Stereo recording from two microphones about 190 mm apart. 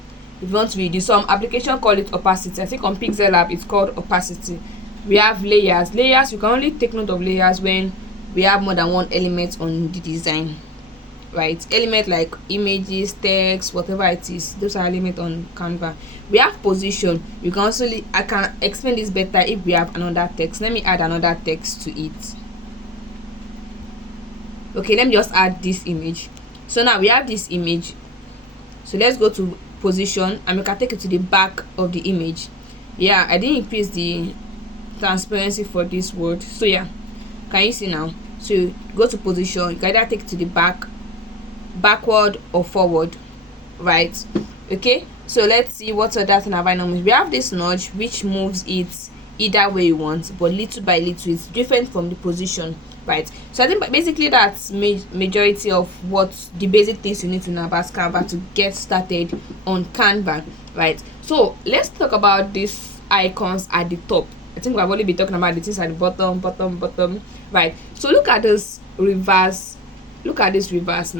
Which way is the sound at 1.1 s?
10° left (ahead or behind).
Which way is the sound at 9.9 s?
20° right (ahead or behind).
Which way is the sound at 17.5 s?
25° right (ahead or behind).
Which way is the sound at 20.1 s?
20° right (ahead or behind).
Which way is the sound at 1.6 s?
25° right (ahead or behind).